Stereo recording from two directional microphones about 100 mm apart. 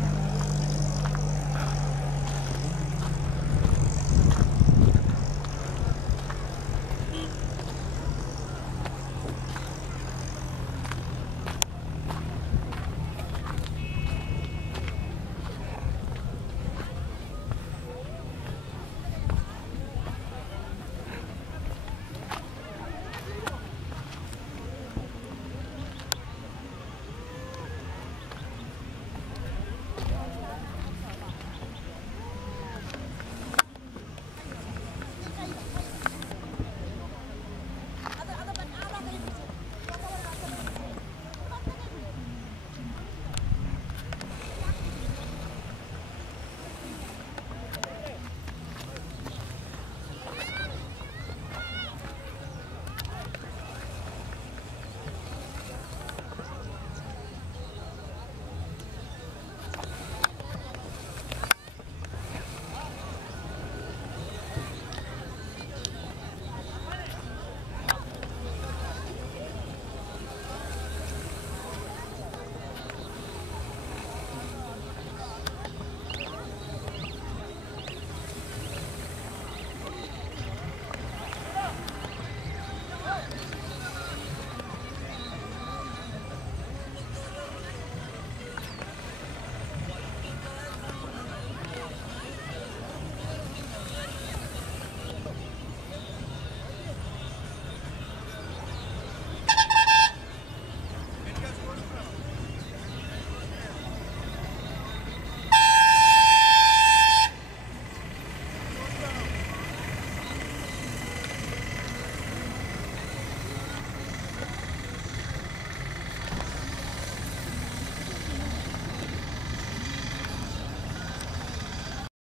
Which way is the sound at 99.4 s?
10° right (ahead or behind).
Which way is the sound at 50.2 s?
25° right (ahead or behind).